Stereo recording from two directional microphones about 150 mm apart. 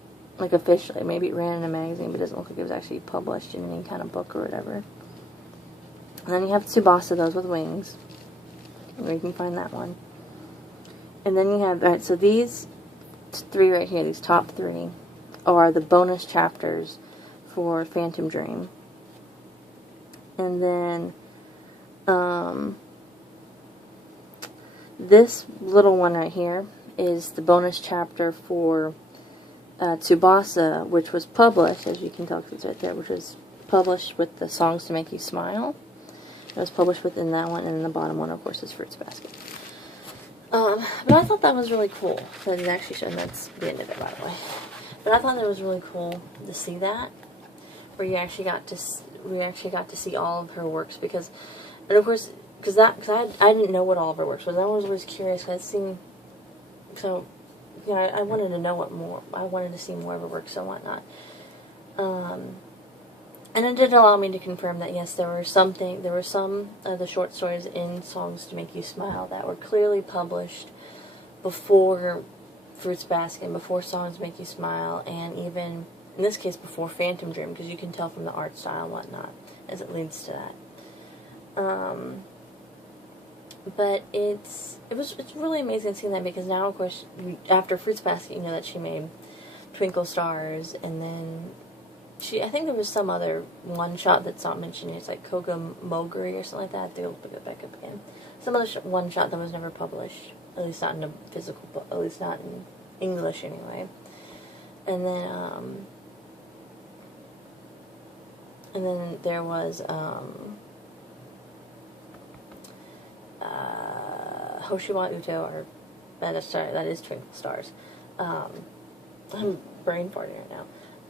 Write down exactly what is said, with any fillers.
like officially. Maybe it ran in a magazine, but it doesn't look like it was actually published in any kind of book or whatever. And then you have Tsubasa, those with wings. Where you can find that one. And then you have, alright, so these three right here, these top three, are the bonus chapters for Phantom Dream. And then, um, this little one right here is the bonus chapter for uh, Tsubasa, which was published, as you can tell because it's right there, which was published with the Songs to Make You Smile. It was published within that one, and then the bottom one, of course, is Fruits Basket. Um, but I thought that was really cool. So it's actually, and that's the end of it, by the way. But I thought that was really cool to see that, where you actually got to, we actually got to see all of her works, because, and of course, because that, because I, I didn't know what all of her works was. I was always curious. Cause I'd seen, so, you know, I, I wanted to know what more. I wanted to see more of her works and whatnot. Um. And it did allow me to confirm that, yes, there were something, there were some of the short stories in Songs to Make You Smile that were clearly published before Fruits Basket, before Songs to Make You Smile, and even, in this case, before Phantom Dream, because you can tell from the art style and whatnot, as it leads to that. Um, but it's, it was, it's really amazing seeing that, because now, of course, after Fruits Basket, you know that she made Twinkle Stars, and then She, I think there was some other one-shot that's not mentioned. It's like Koga-Moguri or something like that. They'll pick it back up again. Some other one-shot that was never published. At least not in a physical book. At least not in English, anyway. And then, um... And then there was, um... Uh... Hoshiwa Uto, or... That is, sorry, that is Twinkle Stars. Um... I'm brain farting right now.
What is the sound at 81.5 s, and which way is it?
Speech, 40° left (ahead or behind).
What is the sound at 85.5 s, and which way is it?
Speech, 35° left (ahead or behind).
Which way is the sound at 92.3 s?
40° left (ahead or behind).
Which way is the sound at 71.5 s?
35° left (ahead or behind).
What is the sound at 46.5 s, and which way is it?
A woman's voice, 30° left (ahead or behind).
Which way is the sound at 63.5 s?
40° left (ahead or behind).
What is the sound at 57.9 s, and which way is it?
A woman's voice, 40° left (ahead or behind).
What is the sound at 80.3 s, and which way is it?
A woman's voice, 40° left (ahead or behind).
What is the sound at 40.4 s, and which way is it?
A woman's voice, 35° left (ahead or behind).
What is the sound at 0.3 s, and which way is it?
Speech, 25° left (ahead or behind).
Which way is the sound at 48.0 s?
35° left (ahead or behind).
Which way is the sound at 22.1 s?
25° left (ahead or behind).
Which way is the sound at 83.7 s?
35° left (ahead or behind).